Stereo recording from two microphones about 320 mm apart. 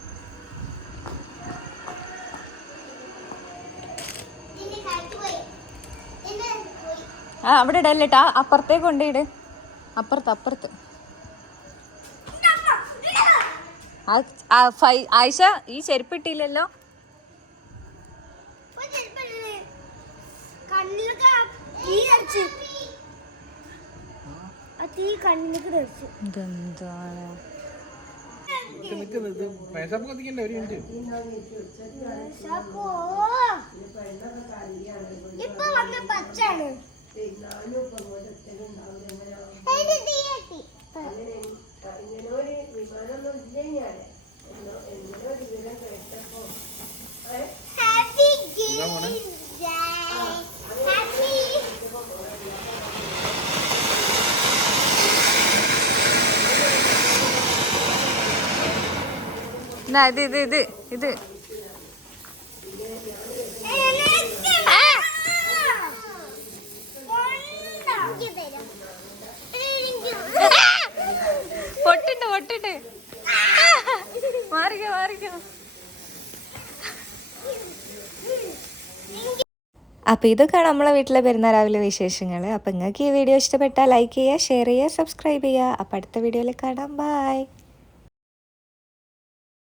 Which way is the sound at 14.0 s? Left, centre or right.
Centre.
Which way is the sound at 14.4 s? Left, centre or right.
Centre.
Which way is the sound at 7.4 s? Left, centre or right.
Centre.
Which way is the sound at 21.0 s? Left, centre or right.
Right.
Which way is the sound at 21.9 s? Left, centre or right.
Right.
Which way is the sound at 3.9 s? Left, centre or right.
Left.